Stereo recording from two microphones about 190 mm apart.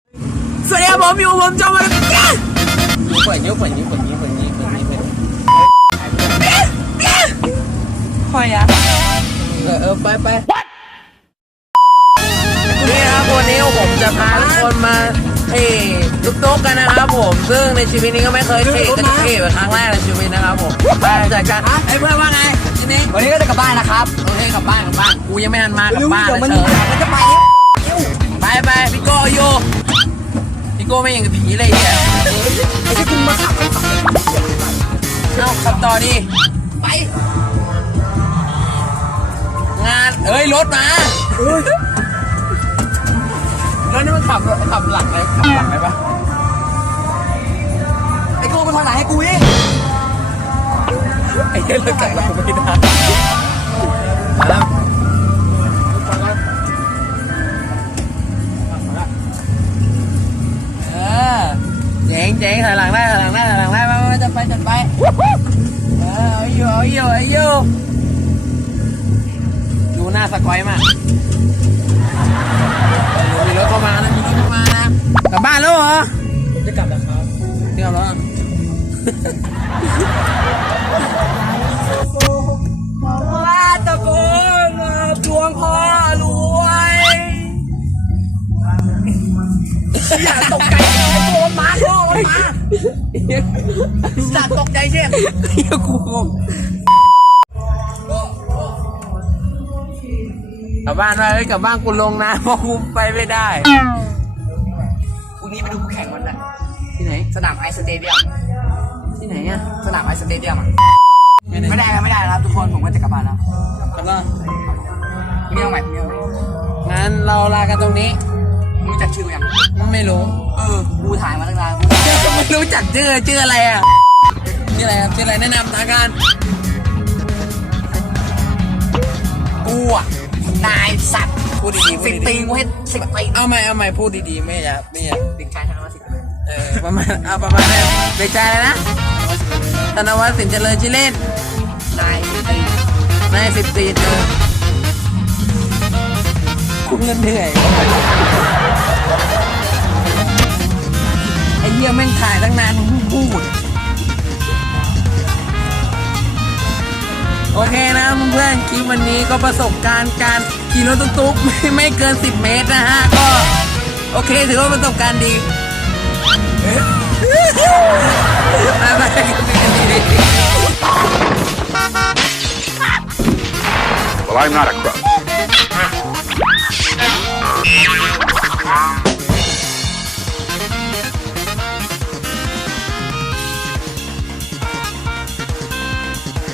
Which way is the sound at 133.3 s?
45° left (ahead or behind).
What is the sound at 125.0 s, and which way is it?
Music, 65° left (ahead or behind).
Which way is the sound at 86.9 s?
Centre (ahead or behind).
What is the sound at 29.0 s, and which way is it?
Music, 10° left (ahead or behind).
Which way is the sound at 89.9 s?
45° left (ahead or behind).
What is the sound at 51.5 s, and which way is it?
Music, 5° right (ahead or behind).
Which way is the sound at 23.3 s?
Centre (ahead or behind).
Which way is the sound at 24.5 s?
Centre (ahead or behind).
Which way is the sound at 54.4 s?
Centre (ahead or behind).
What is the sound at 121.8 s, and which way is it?
Music, centre (ahead or behind).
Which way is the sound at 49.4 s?
Centre (ahead or behind).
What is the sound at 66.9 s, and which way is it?
Speech, 10° right (ahead or behind).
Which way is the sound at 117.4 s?
45° left (ahead or behind).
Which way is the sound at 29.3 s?
Centre (ahead or behind).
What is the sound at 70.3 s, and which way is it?
Music, centre (ahead or behind).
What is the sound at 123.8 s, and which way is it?
Beep, centre (ahead or behind).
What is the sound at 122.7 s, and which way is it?
Music, 10° right (ahead or behind).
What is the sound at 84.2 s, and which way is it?
Vehicle, 45° right (ahead or behind).